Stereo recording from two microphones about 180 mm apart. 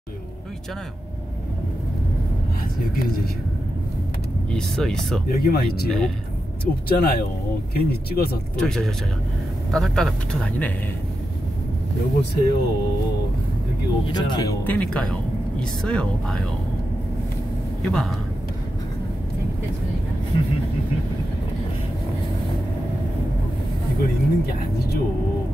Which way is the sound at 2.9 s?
55° left (ahead or behind).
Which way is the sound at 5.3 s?
55° left (ahead or behind).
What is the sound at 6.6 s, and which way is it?
Speech, 55° left (ahead or behind).